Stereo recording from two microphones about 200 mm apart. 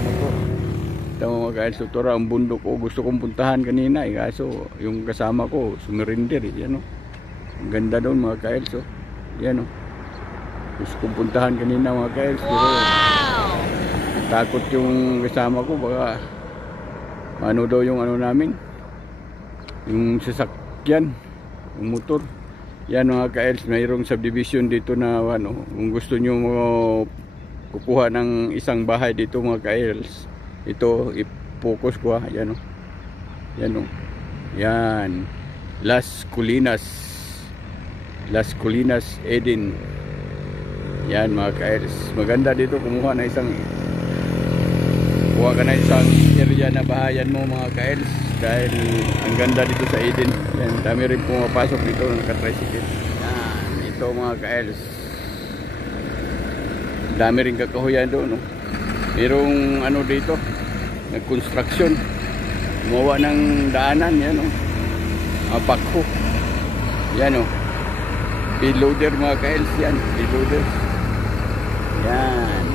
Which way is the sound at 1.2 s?
Centre (ahead or behind).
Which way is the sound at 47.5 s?
55° left (ahead or behind).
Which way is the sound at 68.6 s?
Centre (ahead or behind).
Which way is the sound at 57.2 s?
Centre (ahead or behind).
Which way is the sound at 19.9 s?
5° right (ahead or behind).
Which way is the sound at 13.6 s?
50° left (ahead or behind).